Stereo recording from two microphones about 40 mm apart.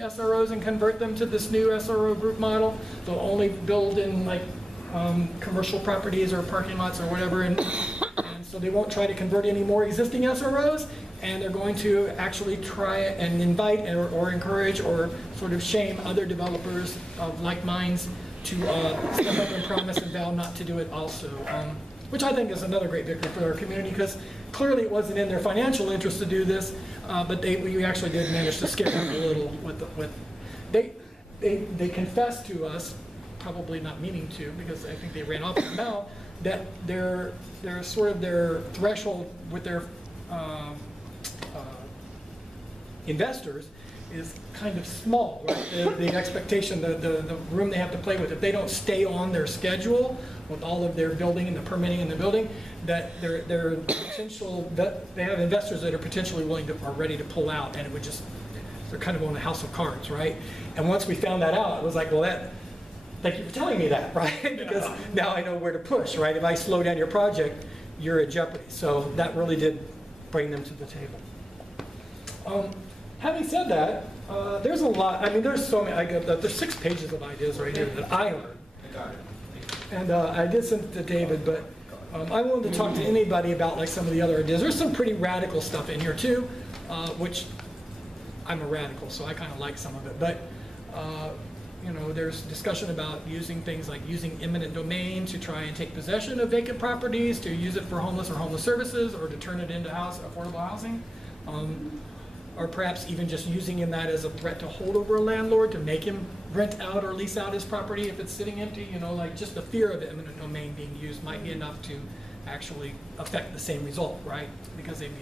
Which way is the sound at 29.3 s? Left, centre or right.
Centre.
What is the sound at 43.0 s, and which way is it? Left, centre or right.
Speech, centre.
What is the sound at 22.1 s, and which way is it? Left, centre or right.
Speech, centre.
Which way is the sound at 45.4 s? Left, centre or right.
Right.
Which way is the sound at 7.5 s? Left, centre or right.
Right.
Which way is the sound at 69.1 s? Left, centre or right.
Centre.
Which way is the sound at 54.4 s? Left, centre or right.
Centre.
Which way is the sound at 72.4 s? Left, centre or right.
Centre.